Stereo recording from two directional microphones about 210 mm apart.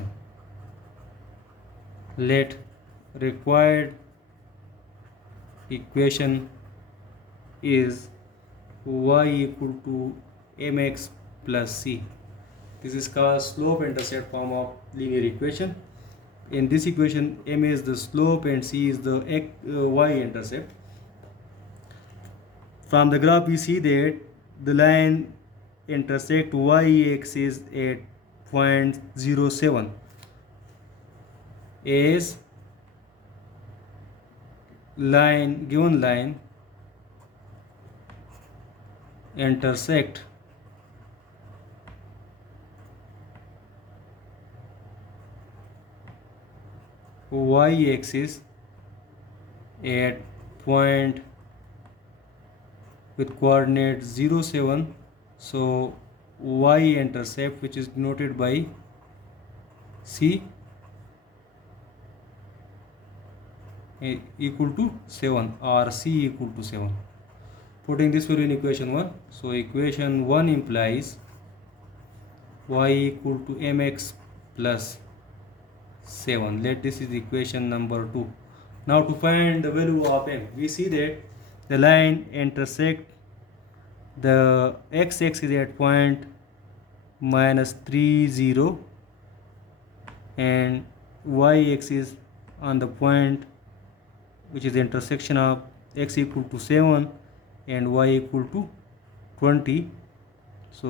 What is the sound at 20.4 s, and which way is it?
Speech, 45° left (ahead or behind).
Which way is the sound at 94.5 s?
60° left (ahead or behind).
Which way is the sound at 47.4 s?
50° left (ahead or behind).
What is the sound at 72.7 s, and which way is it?
Speech, 45° left (ahead or behind).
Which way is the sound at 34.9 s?
50° left (ahead or behind).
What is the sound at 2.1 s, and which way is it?
Speech, 45° left (ahead or behind).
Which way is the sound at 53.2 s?
50° left (ahead or behind).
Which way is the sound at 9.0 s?
50° left (ahead or behind).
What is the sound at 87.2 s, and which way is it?
Speech, 60° left (ahead or behind).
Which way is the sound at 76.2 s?
50° left (ahead or behind).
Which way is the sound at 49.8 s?
50° left (ahead or behind).